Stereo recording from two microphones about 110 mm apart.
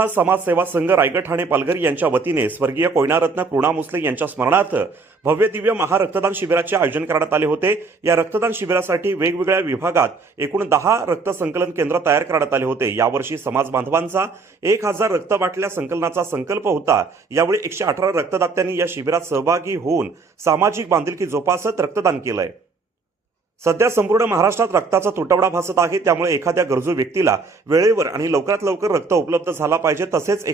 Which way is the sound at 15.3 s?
25° right (ahead or behind).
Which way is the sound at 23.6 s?
25° right (ahead or behind).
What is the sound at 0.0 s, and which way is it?
A man's voice, 15° right (ahead or behind).